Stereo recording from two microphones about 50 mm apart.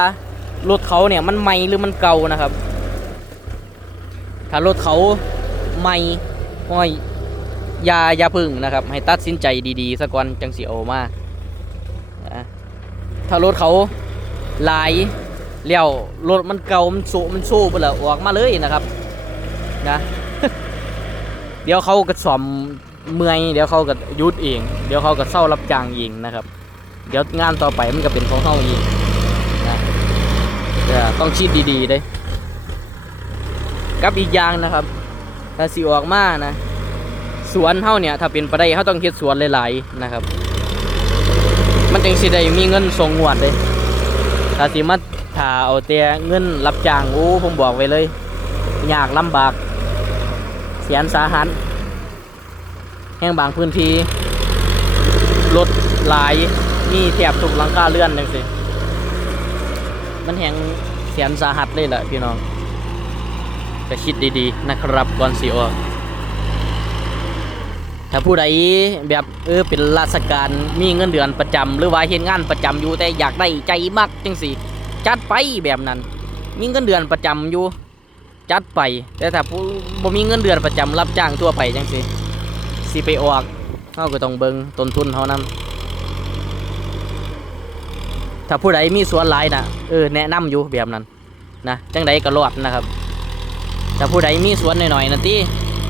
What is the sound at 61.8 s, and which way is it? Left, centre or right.
Speech, right.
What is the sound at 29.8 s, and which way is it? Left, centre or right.
Vehicle, right.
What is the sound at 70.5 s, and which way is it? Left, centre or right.
Speech, right.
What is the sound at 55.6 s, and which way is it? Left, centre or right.
Vehicle, right.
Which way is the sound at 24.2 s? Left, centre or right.
Left.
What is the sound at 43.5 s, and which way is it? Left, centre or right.
Vehicle, right.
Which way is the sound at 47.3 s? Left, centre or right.
Left.